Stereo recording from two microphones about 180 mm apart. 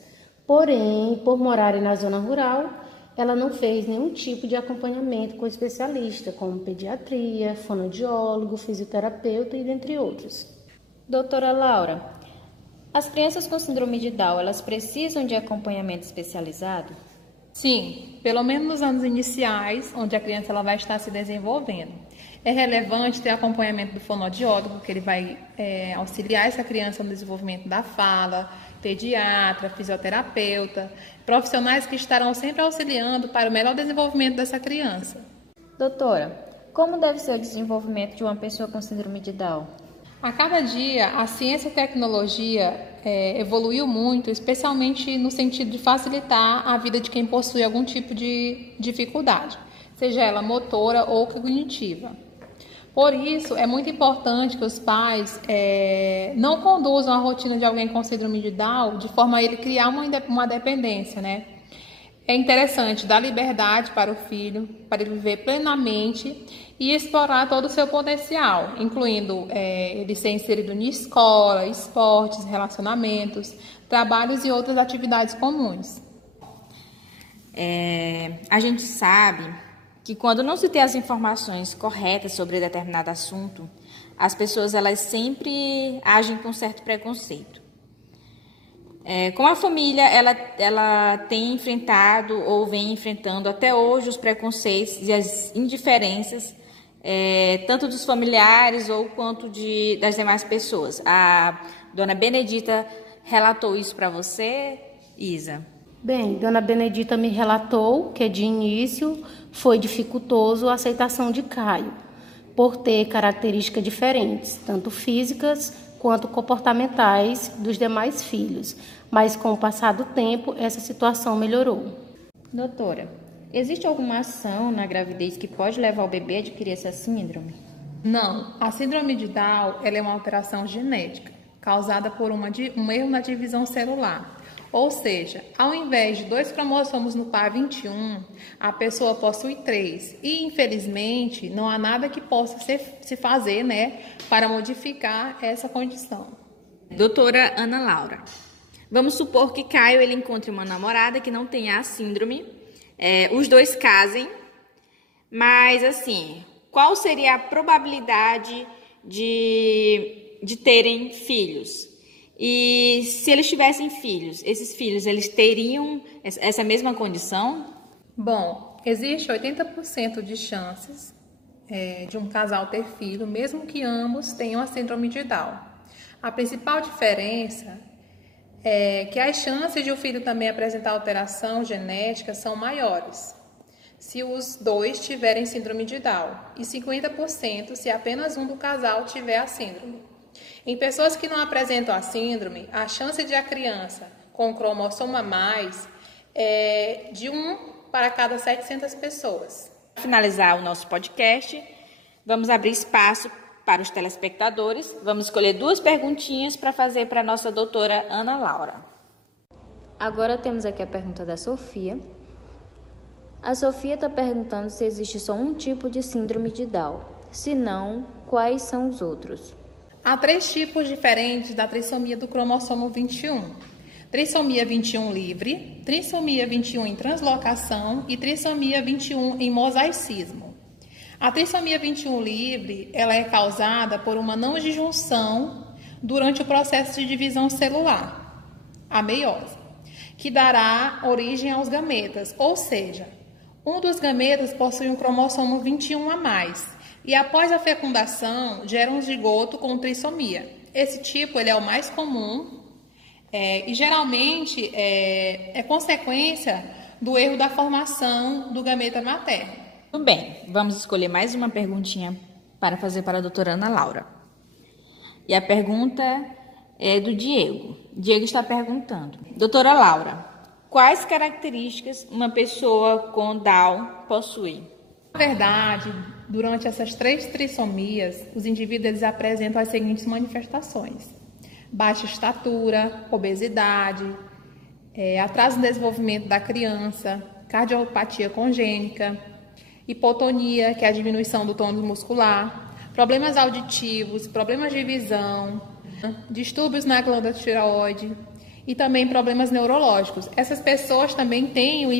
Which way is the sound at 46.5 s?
35° left (ahead or behind).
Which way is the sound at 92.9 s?
30° left (ahead or behind).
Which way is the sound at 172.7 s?
Centre (ahead or behind).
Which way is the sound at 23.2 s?
45° left (ahead or behind).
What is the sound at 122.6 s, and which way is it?
A woman's voice, 45° left (ahead or behind).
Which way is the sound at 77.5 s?
40° left (ahead or behind).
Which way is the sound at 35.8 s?
20° left (ahead or behind).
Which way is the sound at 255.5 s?
40° left (ahead or behind).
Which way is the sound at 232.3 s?
45° left (ahead or behind).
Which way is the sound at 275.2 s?
50° left (ahead or behind).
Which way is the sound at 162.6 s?
45° left (ahead or behind).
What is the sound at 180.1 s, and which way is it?
A woman's voice, 20° left (ahead or behind).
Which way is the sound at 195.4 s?
20° left (ahead or behind).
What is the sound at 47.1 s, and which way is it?
A woman's voice, 30° left (ahead or behind).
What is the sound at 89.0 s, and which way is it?
A woman's voice, 35° left (ahead or behind).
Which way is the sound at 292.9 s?
45° left (ahead or behind).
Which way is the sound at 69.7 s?
35° left (ahead or behind).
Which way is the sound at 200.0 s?
40° left (ahead or behind).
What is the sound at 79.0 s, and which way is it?
A woman's voice, 30° left (ahead or behind).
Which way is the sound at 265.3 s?
35° left (ahead or behind).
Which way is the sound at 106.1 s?
10° right (ahead or behind).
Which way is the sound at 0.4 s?
20° left (ahead or behind).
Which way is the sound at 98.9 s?
35° left (ahead or behind).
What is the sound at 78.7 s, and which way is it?
A woman's voice, 10° left (ahead or behind).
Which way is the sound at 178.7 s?
20° left (ahead or behind).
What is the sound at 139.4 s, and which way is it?
A woman's voice, 45° left (ahead or behind).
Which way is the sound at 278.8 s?
50° left (ahead or behind).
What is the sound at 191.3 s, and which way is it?
A woman's voice, 20° left (ahead or behind).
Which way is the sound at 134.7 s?
45° left (ahead or behind).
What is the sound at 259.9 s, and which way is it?
A woman's voice, 30° left (ahead or behind).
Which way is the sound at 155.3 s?
50° left (ahead or behind).